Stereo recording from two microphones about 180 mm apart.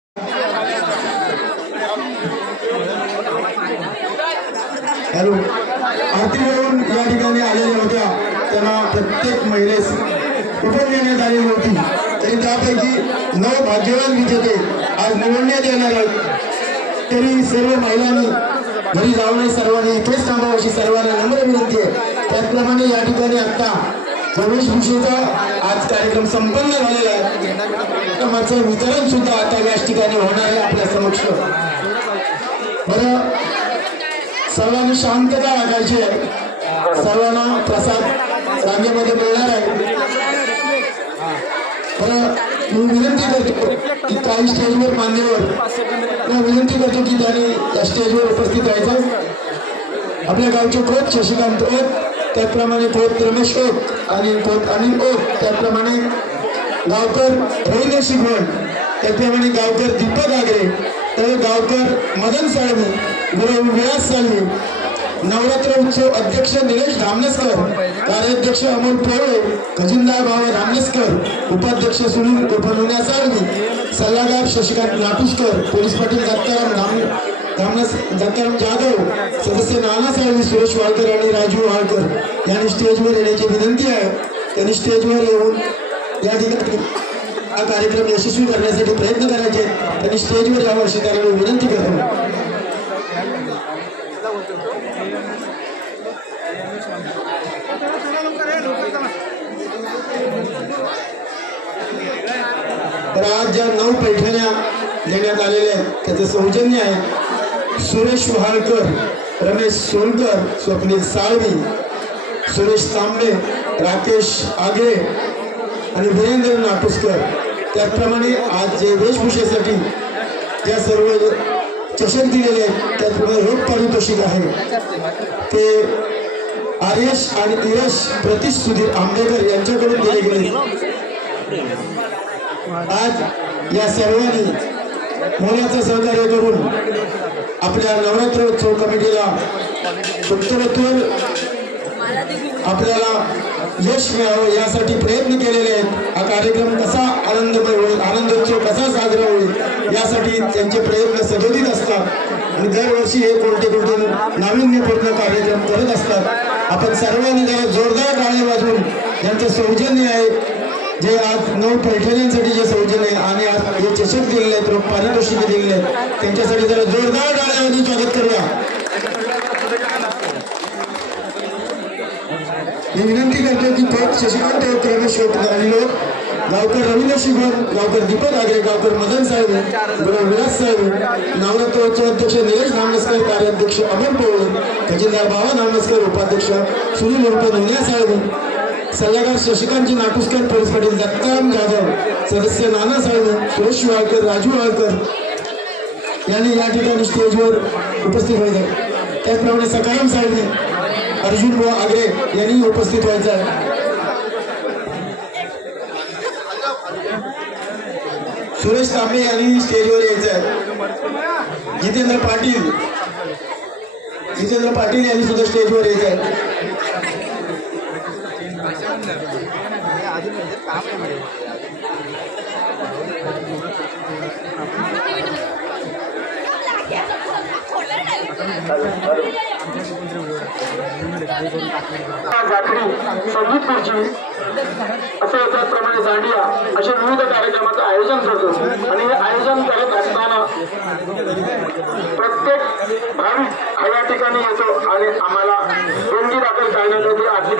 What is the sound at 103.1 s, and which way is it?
A man's voice, 35° right (ahead or behind).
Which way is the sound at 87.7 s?
35° right (ahead or behind).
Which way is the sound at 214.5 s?
40° right (ahead or behind).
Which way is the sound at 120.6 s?
40° right (ahead or behind).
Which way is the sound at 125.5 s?
40° right (ahead or behind).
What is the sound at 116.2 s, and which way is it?
Speech, 35° right (ahead or behind).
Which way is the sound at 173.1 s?
65° right (ahead or behind).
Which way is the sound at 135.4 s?
40° right (ahead or behind).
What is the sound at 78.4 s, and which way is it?
A man's voice, 35° right (ahead or behind).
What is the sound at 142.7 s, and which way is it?
A man's voice, 35° right (ahead or behind).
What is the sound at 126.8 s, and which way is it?
Speech, 40° right (ahead or behind).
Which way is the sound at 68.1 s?
30° right (ahead or behind).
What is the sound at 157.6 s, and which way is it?
A man's voice, 40° right (ahead or behind).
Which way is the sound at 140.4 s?
35° right (ahead or behind).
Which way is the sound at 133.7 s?
40° right (ahead or behind).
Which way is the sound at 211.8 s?
35° right (ahead or behind).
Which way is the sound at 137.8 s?
35° right (ahead or behind).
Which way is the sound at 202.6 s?
35° right (ahead or behind).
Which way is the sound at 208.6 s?
35° right (ahead or behind).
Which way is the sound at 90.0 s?
35° right (ahead or behind).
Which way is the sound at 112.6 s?
35° right (ahead or behind).